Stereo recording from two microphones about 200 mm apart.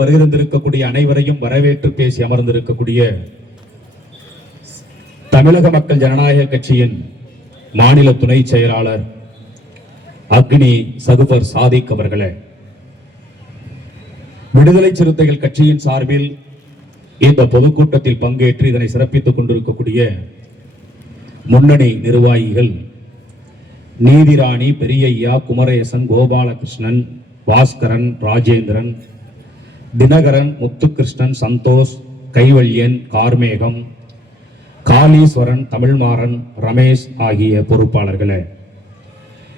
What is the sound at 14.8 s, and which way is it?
A man's voice, 60° right (ahead or behind).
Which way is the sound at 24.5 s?
60° right (ahead or behind).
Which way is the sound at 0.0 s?
60° right (ahead or behind).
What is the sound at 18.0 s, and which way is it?
A man's voice, 60° right (ahead or behind).